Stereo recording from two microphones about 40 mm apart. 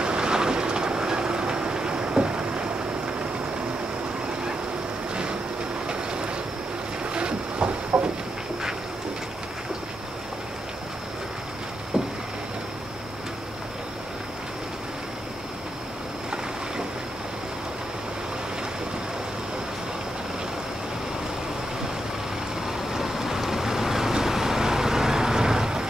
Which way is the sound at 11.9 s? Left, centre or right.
Centre.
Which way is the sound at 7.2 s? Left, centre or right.
Right.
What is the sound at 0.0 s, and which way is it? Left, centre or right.
Train, right.